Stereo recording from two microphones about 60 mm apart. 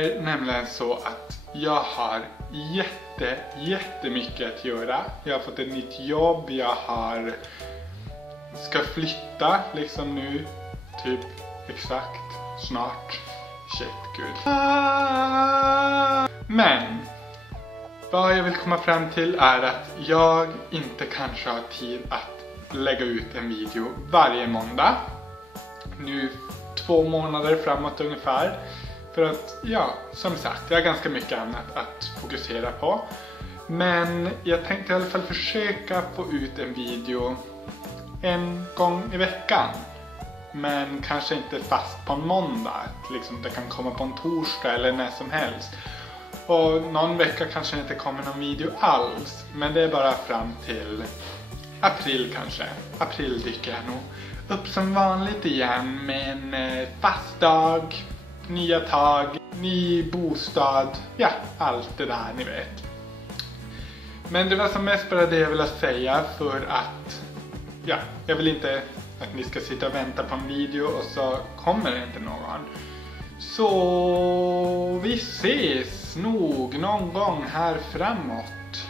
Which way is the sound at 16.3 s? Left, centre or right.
Centre.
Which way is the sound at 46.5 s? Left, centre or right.
Centre.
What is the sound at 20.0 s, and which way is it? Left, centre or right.
Speech, centre.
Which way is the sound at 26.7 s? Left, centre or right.
Centre.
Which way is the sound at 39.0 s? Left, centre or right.
Centre.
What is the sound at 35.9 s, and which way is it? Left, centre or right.
Speech, centre.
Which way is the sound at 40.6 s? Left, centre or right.
Centre.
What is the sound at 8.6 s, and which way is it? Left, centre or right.
Speech, centre.